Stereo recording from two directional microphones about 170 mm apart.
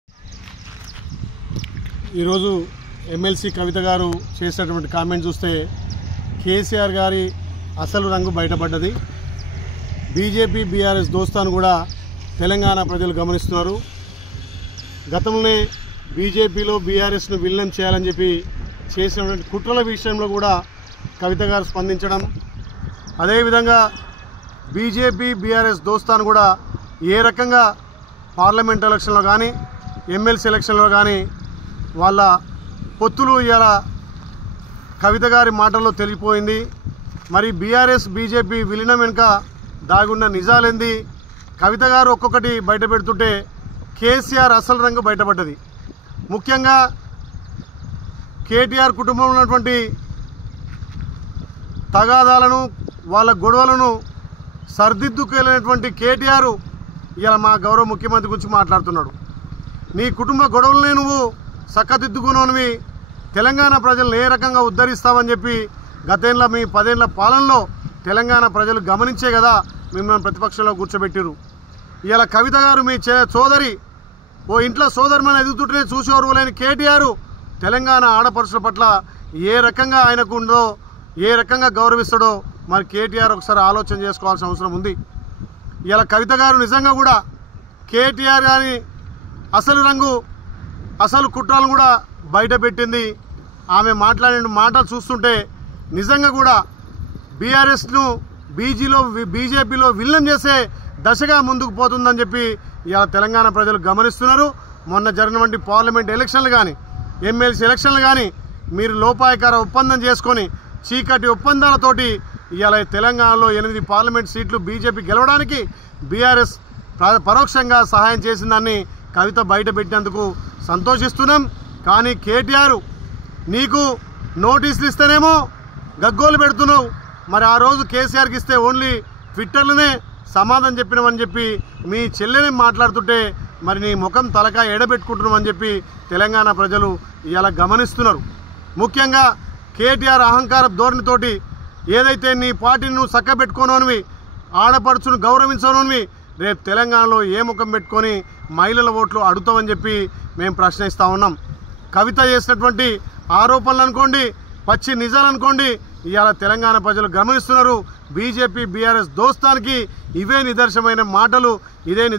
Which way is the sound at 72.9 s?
55° left (ahead or behind).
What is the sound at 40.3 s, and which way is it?
Speech, 55° left (ahead or behind).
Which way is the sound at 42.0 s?
55° left (ahead or behind).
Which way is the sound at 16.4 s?
15° left (ahead or behind).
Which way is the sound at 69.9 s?
55° left (ahead or behind).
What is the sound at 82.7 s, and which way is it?
Speech, 60° left (ahead or behind).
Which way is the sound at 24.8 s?
60° left (ahead or behind).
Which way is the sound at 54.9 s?
55° left (ahead or behind).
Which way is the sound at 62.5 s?
60° left (ahead or behind).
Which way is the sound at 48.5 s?
55° left (ahead or behind).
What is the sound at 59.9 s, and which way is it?
A man's voice, 60° left (ahead or behind).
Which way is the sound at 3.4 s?
30° left (ahead or behind).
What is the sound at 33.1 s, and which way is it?
Speech, 55° left (ahead or behind).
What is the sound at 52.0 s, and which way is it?
A man's voice, 55° left (ahead or behind).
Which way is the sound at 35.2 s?
55° left (ahead or behind).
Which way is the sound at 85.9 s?
55° left (ahead or behind).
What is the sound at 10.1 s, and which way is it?
Speech, 25° left (ahead or behind).